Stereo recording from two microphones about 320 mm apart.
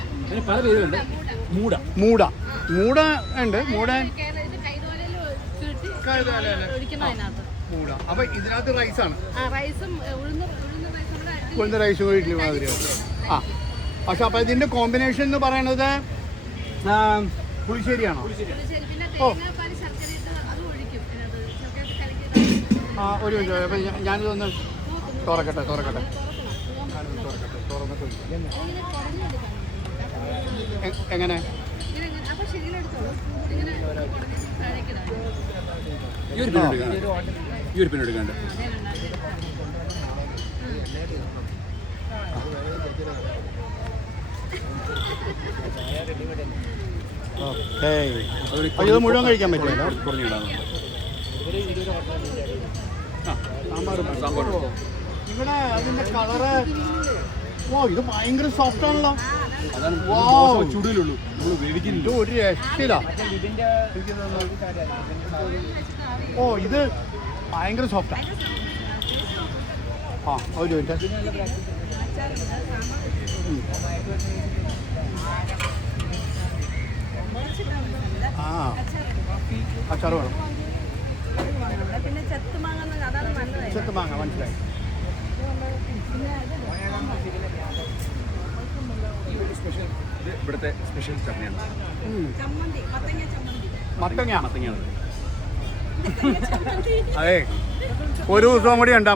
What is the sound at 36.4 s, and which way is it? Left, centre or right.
Speech, centre.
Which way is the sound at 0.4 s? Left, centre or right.
Centre.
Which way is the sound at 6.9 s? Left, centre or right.
Centre.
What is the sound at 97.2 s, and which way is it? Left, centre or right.
Speech, centre.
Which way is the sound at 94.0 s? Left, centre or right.
Centre.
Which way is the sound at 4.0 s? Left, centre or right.
Right.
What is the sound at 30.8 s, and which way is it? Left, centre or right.
Speech, centre.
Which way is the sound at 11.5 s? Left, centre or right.
Centre.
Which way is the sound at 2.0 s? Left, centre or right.
Centre.